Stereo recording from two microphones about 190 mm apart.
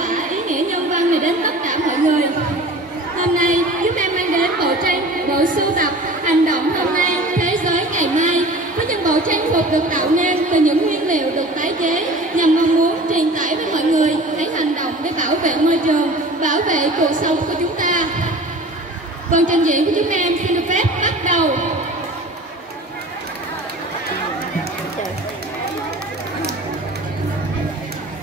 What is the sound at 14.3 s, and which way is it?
A woman's voice, 40° right (ahead or behind).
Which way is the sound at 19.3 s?
40° right (ahead or behind).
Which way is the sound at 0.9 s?
45° right (ahead or behind).